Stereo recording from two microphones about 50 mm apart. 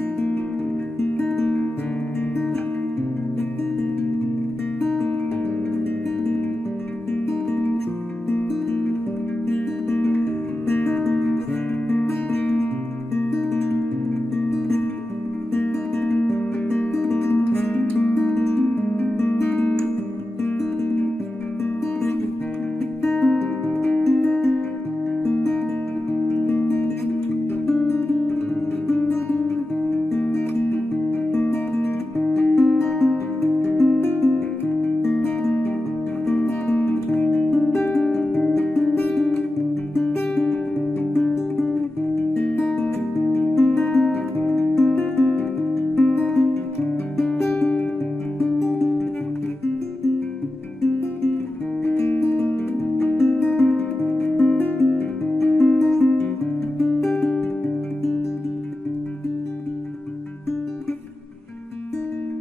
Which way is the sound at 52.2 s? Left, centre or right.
Left.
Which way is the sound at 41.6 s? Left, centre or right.
Centre.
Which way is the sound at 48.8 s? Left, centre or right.
Centre.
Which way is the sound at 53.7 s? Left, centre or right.
Left.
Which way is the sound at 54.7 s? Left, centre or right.
Centre.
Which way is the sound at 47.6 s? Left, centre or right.
Left.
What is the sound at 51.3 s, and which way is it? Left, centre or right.
Music, centre.